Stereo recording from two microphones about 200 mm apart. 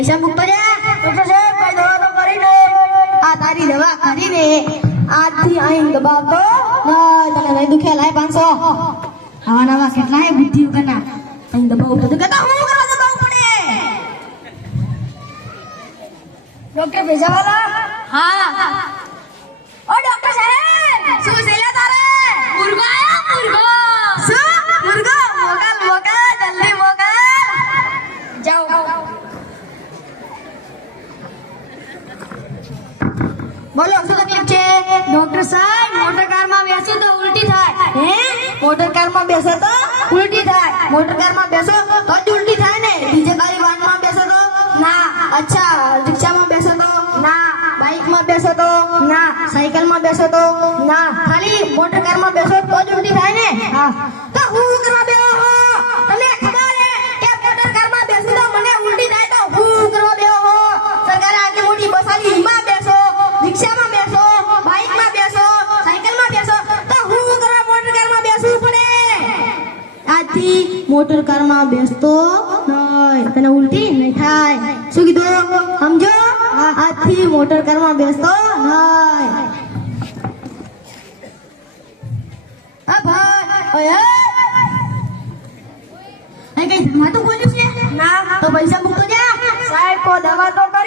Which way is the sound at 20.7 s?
65° left (ahead or behind).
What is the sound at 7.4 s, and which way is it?
A man's voice, 40° left (ahead or behind).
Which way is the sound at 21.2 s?
70° left (ahead or behind).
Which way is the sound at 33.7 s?
55° left (ahead or behind).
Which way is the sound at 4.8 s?
20° left (ahead or behind).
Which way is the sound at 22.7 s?
65° left (ahead or behind).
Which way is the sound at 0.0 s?
60° left (ahead or behind).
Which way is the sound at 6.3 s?
40° left (ahead or behind).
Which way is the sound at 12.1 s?
60° left (ahead or behind).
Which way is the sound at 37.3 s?
55° left (ahead or behind).